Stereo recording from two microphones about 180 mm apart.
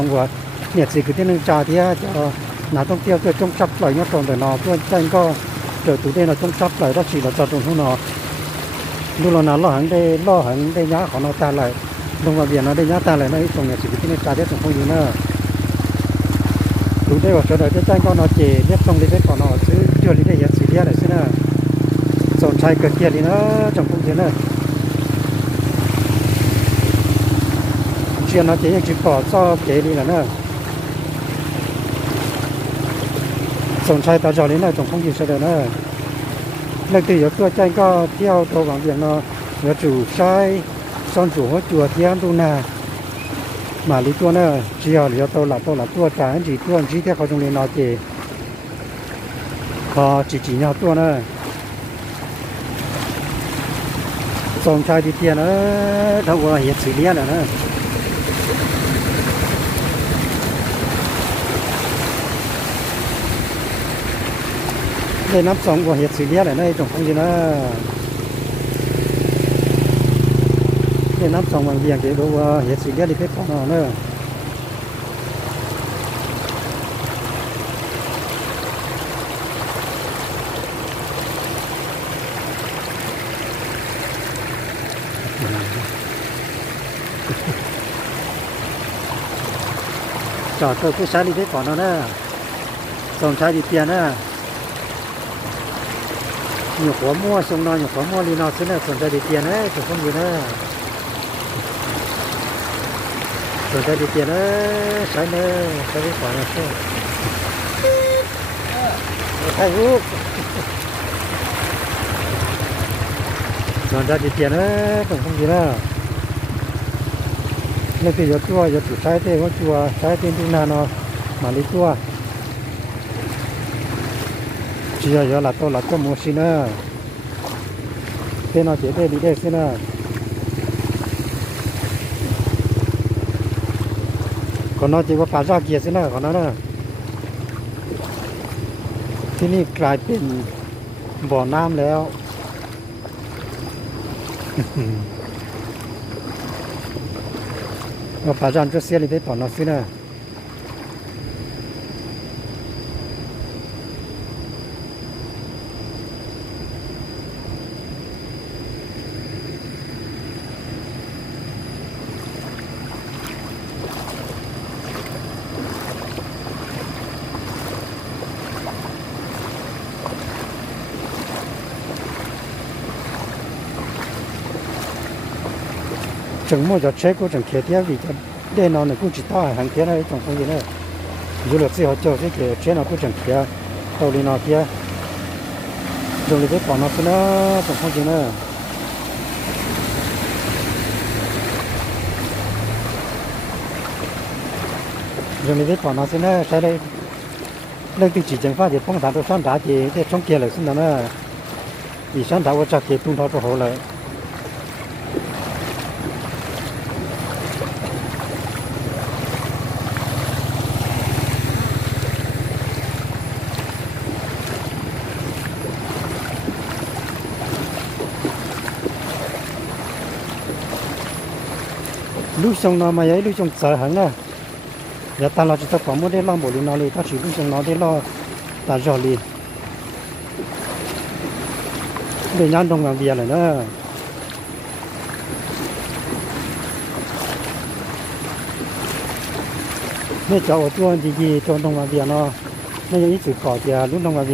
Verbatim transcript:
我เนี่ยสิคือที่นึงจ่าที่จะหนาต้องเที่ยวเพื่อจงจับไหลเนี่ยตรงแต่นอเพื่อใจก็เกิดตัวเด่นเราจงจับไหลเราฉีดเราจะตรงทุนนอดูเราหนาล่อหันได้ล่อหันได้ย้าของเราตาไหลลงมาเบียนเราได้ย้าตาไหลนั่นตรงเนี่ยสิคือที่นึงจ่าที่ตรงพวกอยู่เนอะดูได้ว่าจะได้จะใจก็นอเจเนี่ยตรงนี้ได้ก่อนนอซื้อเจอที่ได้ยันสีเดียอะไรใช่ไหมสนใจเกิดเกียร์ดีนะจังพวกอยู่เนอะเชียร์นอเจยังจีบก่อซ้อเก๋ดีนะเนอะสนใจตาจอนี้นะจงคงอยู่เสด็จนะเรื่องที่อยู่ตัวใจก็เที่ยวตัวหวังเบียงเนาะเดี๋ยวจู่ใช้ซ้อนจู่หัวจั่วเทียนดูนามาลีตัวนะเชียวเดี๋ยวตัวหลับตัวหลับตัวจ่ายจีตัวจีเที่ยวเขาตรงนี้นอเจพอจีจีเนาะตัวนะสนใจดีเทียนนะถ้าว่าเหตุสีเลี้ยนะนะได้นับสองกว่าเหตุสีเลี้ยเลยนะตรงพวกนี้นะได้นับสองบางอย่างเดี๋ยวดูว่าเหตุสีเลี้ยที่เพชรของเราเนอะจอดตัวผู้ชายที่เพชรของเราเนอะสองชายดีเทียนนะอยู่หัวมั่วทรงนอนอยู่หัวมั่วลีนอซึ่งน่าสนใจดีเตียนเอ้ยถูกต้องอยู่นะสนใจดีเตียนเอ้ยใช่เนอะใช่ที่ขวานะใช่ใช่ลูกสนใจดีเตียนเอ้ยถูกต้องอยู่นะเรื่องที่ยศตัวอยศใช้เท่ก็จัวใช้เต็มทุกนาเนาะมาลีตัวchỉ là là tôi là có mua xin à, thế nào chỉ để đi đây xin à, còn nó chỉ có phá ra kia xin à, còn nó nè,ที่นี่กลายเป็นบ่อน้ำแล้วเราพาจานจะเสียเลยได้ต่อนะสินะchẳng mua cho chết cũng chẳng kia tiếc vì cho đây nó này cũng chỉ to hàng kia này trong không gì nữa du lịch sĩ họ chờ cái kia chết nó cũng chẳng kia tàu đi nó kia dùng để cái bỏ nó cái nó trong không gì nữa dùng để cái bỏ nó cái nó sai đây lần thứ chỉ chẳng phát thì phong thản tôi sáng đá thì để trong kia lại xin đó nữa vì sáng đá của cha kia tung tháo cho họ lại lúc xong nó mà ấy lúc xong sợ hẳn à, giờ ta lo chỉ ta có muốn để lo bộ liền nó liền ta chỉ lúc xong nó để lo ta rõ liền, để nhăn đông vàng bìa này nữa, nếu cháu ở chỗ gì gì cho đông vàng bìa nó, nếu như ít sự cỏ thì lúc đông vàng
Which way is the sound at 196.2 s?
Centre (ahead or behind).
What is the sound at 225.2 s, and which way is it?
Speech, centre (ahead or behind).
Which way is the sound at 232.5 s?
5° right (ahead or behind).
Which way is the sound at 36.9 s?
Centre (ahead or behind).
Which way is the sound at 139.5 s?
Centre (ahead or behind).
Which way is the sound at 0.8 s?
5° left (ahead or behind).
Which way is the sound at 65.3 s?
Centre (ahead or behind).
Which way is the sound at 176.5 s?
Centre (ahead or behind).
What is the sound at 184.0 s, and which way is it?
Speech, centre (ahead or behind).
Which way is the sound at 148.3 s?
Centre (ahead or behind).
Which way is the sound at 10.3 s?
15° left (ahead or behind).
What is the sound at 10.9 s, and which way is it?
Speech, 5° left (ahead or behind).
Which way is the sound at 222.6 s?
Centre (ahead or behind).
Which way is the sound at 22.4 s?
Centre (ahead or behind).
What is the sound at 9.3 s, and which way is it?
Speech, 5° right (ahead or behind).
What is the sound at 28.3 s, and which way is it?
Speech, centre (ahead or behind).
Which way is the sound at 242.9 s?
5° right (ahead or behind).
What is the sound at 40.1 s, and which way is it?
Speech, centre (ahead or behind).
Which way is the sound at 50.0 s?
Centre (ahead or behind).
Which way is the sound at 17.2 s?
5° left (ahead or behind).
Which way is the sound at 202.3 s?
5° left (ahead or behind).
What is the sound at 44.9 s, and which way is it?
Speech, 10° left (ahead or behind).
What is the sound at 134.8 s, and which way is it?
Speech, centre (ahead or behind).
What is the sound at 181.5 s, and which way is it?
Speech, centre (ahead or behind).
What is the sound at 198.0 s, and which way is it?
Speech, centre (ahead or behind).